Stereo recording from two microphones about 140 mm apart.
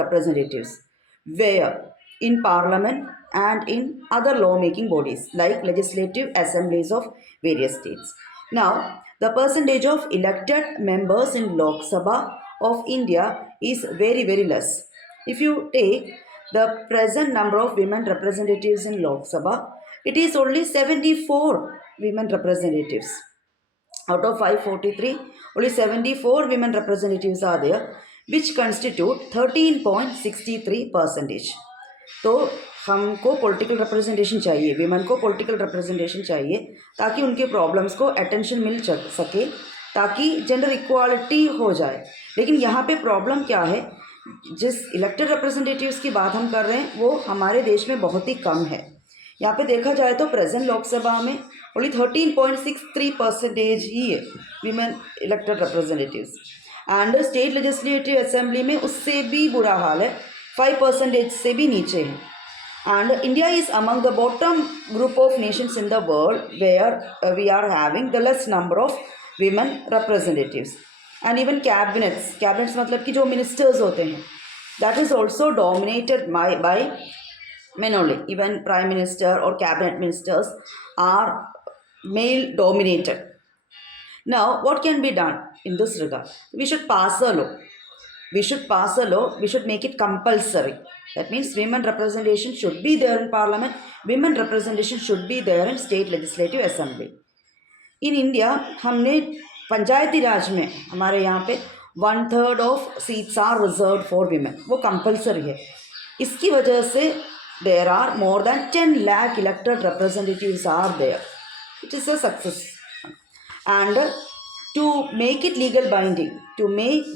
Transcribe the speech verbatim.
representatives were in parliament and in other law-making bodies like legislative assemblies of various states. Now, the percentage of elected members in Lok Sabha of India is very, very less. If you take the present number of women representatives in Lok Sabha, it is only seventy-four women representatives. Out of five forty-three, only seventy-four women representatives are there, which constitute thirteen point six three percent. तो हमको political representation चाहिए, women को political representation चाहिए ताकि उनके problems को attention मिल सके, ताकि जेंडर इक्वालिटी हो जाए. लेकिन यहाँ पे प्रॉब्लम क्या है, जिस इलेक्टेड रिप्रेजेंटेटिव्स की बात हम कर रहे हैं वो हमारे देश में बहुत ही कम है. यहाँ पे देखा जाए तो प्रेजेंट लोकसभा में only thirteen point six three percentage ही है women elected representatives, and state legislative assembly में उससे भी बुरा हाल है, फाइव परसेंटेज से भी नीचे है. And India is among the bottom group of Nations in the world where we are having the less number of women representatives. And even cabinets, cabinets मतलब कि जो मिनिस्टर्स होते हैं, that is also dominated by bye men only. Even prime minister or cabinet ministers are male dominated. Now what can be done in this regard? We should pass a law. We should pass a law. We should make it compulsory. That means women representation should be there in parliament. Women representation should be there in state legislative assembly. In India, हमने पंचायती राज में हमारे यहाँ पे one third of seats are reserved for women. वो compulsory है. इसकी वजह से there are more than ten lakh elected representatives are there. It is a success. And to make it legal binding, to make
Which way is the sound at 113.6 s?
45° right (ahead or behind).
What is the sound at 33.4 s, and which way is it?
Speech, 45° right (ahead or behind).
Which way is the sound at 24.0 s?
45° right (ahead or behind).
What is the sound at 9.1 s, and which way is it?
Speech, 45° right (ahead or behind).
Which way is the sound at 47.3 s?
40° right (ahead or behind).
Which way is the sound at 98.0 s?
45° right (ahead or behind).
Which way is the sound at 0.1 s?
45° right (ahead or behind).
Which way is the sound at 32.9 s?
35° right (ahead or behind).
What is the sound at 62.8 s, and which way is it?
Speech, 45° right (ahead or behind).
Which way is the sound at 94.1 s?
40° right (ahead or behind).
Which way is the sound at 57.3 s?
50° right (ahead or behind).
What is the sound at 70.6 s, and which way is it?
A woman's voice, 45° right (ahead or behind).